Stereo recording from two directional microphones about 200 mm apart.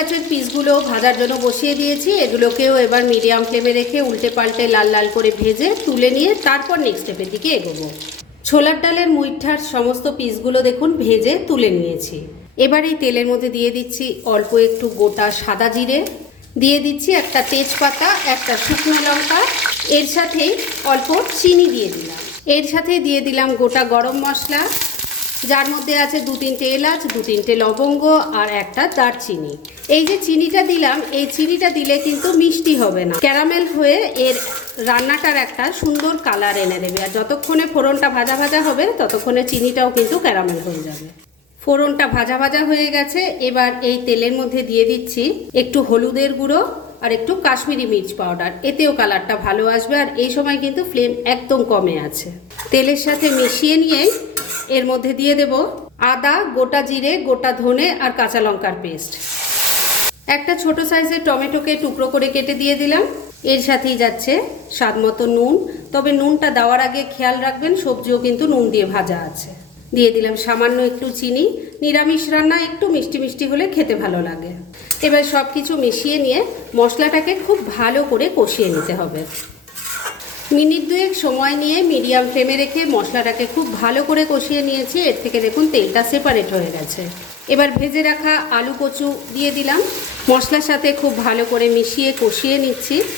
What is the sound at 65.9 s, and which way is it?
A woman's voice, 45° left (ahead or behind).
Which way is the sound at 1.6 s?
40° left (ahead or behind).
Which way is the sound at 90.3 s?
45° left (ahead or behind).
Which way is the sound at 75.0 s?
45° left (ahead or behind).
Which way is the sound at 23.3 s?
40° left (ahead or behind).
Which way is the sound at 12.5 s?
45° left (ahead or behind).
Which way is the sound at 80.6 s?
40° left (ahead or behind).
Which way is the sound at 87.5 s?
40° left (ahead or behind).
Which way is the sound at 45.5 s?
45° left (ahead or behind).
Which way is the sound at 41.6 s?
45° left (ahead or behind).